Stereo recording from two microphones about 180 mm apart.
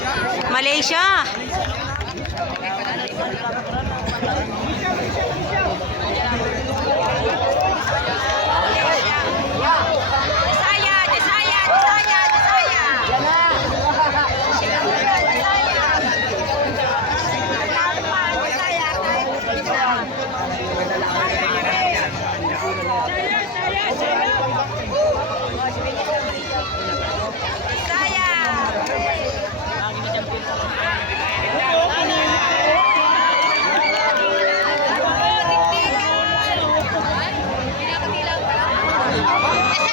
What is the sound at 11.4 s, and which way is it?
Run, 30° right (ahead or behind).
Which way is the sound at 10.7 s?
30° right (ahead or behind).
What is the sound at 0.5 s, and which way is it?
A woman's voice, centre (ahead or behind).